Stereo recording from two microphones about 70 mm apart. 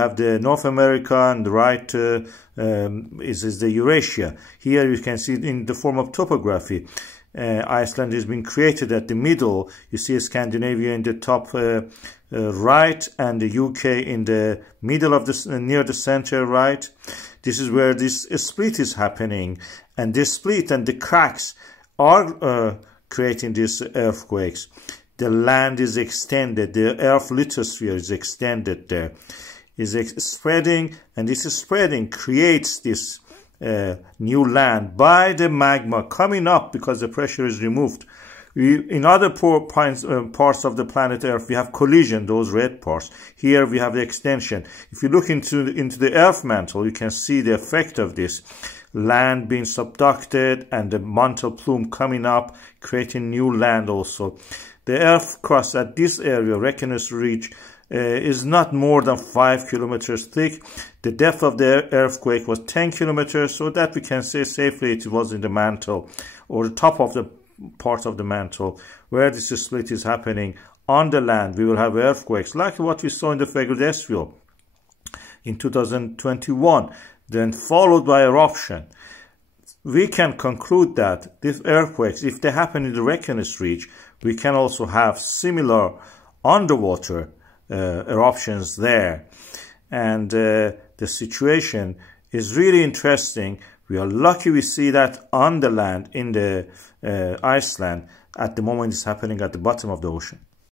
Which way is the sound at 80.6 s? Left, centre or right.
Left.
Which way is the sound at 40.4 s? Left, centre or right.
Left.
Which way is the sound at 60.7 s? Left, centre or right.
Left.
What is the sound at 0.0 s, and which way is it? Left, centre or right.
Speech, left.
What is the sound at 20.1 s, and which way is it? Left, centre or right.
Speech, left.